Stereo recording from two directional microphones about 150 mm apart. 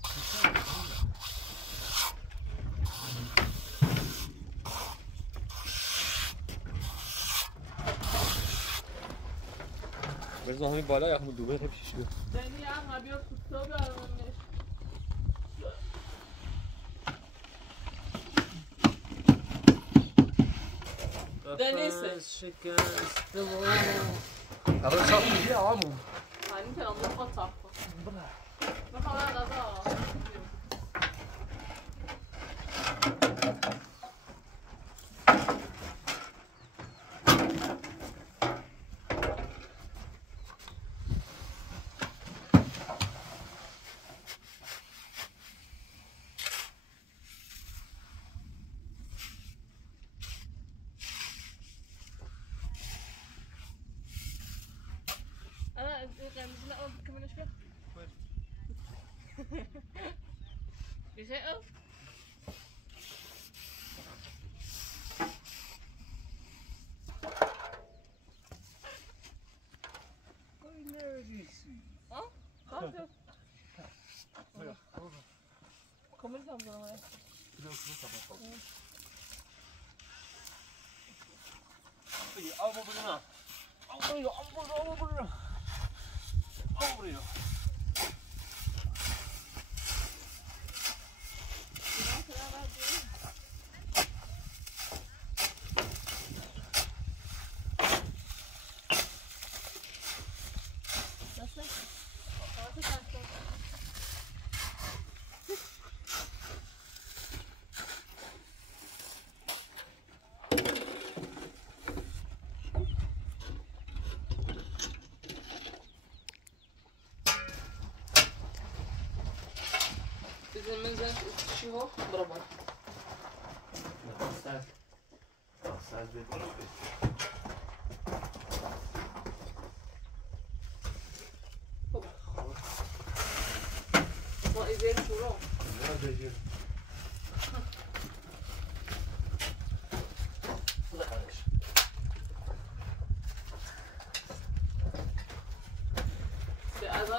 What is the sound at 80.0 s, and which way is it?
Music, 50° right (ahead or behind).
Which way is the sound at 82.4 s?
40° right (ahead or behind).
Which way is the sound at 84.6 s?
35° right (ahead or behind).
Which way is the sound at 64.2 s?
60° right (ahead or behind).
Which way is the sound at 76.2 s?
20° right (ahead or behind).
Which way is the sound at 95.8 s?
15° right (ahead or behind).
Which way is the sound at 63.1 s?
45° right (ahead or behind).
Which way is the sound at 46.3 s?
35° right (ahead or behind).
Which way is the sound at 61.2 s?
90° right.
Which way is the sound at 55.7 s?
65° right (ahead or behind).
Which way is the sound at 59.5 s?
55° right (ahead or behind).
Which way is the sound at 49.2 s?
50° right (ahead or behind).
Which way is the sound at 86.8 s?
15° right (ahead or behind).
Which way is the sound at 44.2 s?
25° right (ahead or behind).